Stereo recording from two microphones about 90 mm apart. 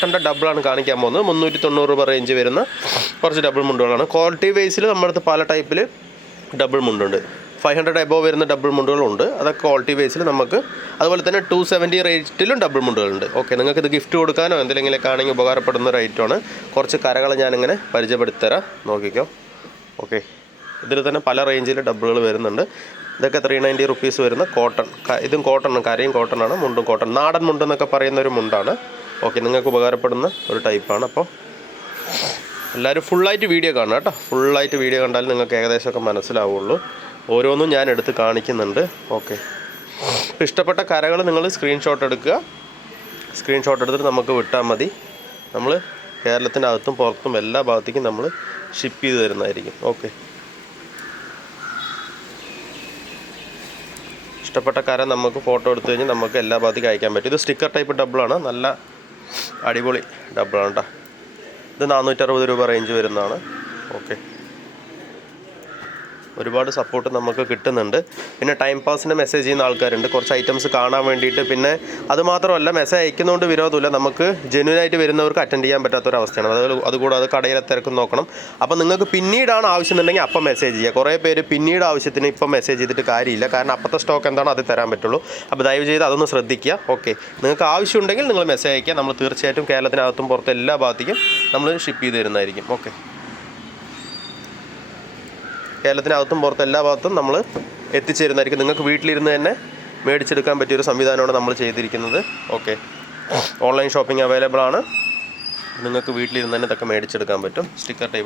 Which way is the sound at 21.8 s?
20° right (ahead or behind).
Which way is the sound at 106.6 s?
15° right (ahead or behind).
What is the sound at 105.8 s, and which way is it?
Speech, 10° right (ahead or behind).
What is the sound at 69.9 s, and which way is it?
A man's voice, 30° right (ahead or behind).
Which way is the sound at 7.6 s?
20° right (ahead or behind).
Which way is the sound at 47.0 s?
20° right (ahead or behind).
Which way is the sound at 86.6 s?
15° right (ahead or behind).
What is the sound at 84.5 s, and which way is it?
A man's voice, 25° right (ahead or behind).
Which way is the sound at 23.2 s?
30° right (ahead or behind).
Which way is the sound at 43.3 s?
30° right (ahead or behind).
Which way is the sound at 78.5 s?
40° right (ahead or behind).